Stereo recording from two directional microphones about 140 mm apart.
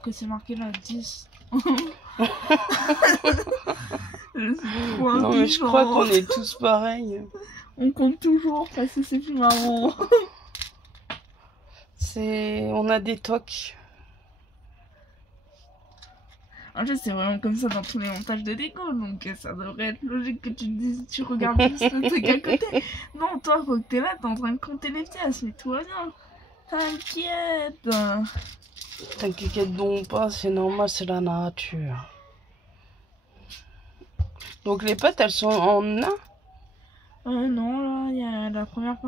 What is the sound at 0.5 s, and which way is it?
Chuckle, centre (ahead or behind).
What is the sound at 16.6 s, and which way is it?
Speech, 35° left (ahead or behind).